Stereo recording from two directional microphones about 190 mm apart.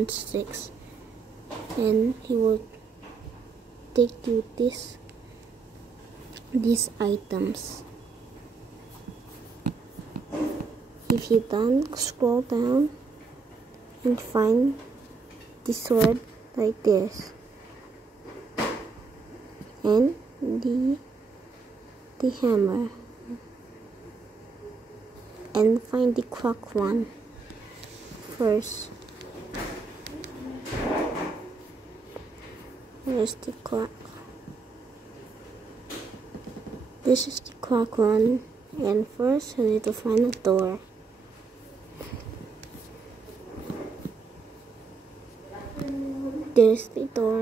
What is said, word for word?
six, and he will take you this these items. If you done, scroll down and find this word like this, and the the hammer, and find the clock one first. Where's the clock? This is the clock one, and first I need to find a door. There's the door.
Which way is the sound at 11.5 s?
20° right (ahead or behind).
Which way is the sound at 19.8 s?
20° right (ahead or behind).